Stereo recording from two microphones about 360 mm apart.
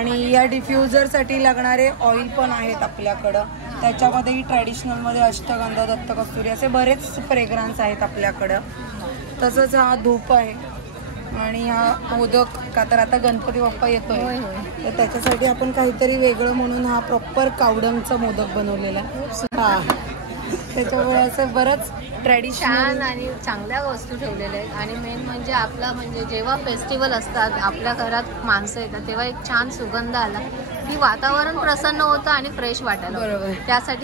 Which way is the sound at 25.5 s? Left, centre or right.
Centre.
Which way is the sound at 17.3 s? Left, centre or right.
Centre.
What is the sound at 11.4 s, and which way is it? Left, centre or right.
Speech, right.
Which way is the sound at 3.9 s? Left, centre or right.
Centre.